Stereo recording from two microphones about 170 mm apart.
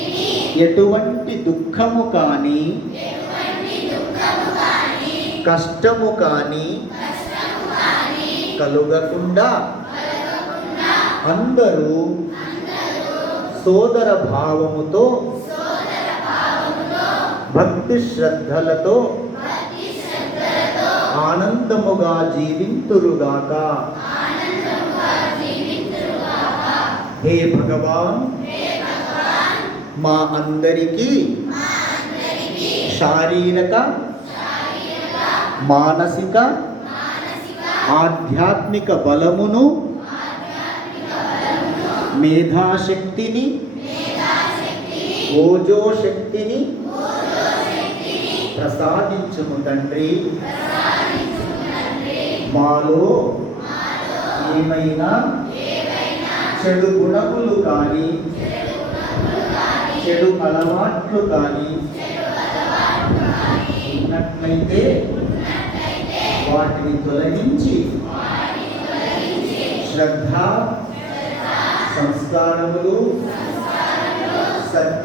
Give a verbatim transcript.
ఎటువంటి దుఃఖము కానీ కష్టము కానీ కలుగకుండా అందరూ సోదర భావముతో భక్తి శ్రద్ధలతో ఆనందముగా జీవింతురుగాక. హే భగవాన్, మా అందరికీ శారీరక మానసిక ఆధ్యాత్మిక బలమును మేధాశక్తిని ఓజోశక్తిని ప్రసాదించుము తండ్రి. మాలో ఏమైనా చెడు గుణములు కానీ చెడు అలవాట్లు కానీ ఉన్నట్లయితే వాటిని తొలగించి శ్రద్ధ సంస్కారములు సత్య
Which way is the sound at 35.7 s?
25° right (ahead or behind).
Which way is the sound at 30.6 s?
90° right.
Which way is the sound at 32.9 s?
40° right (ahead or behind).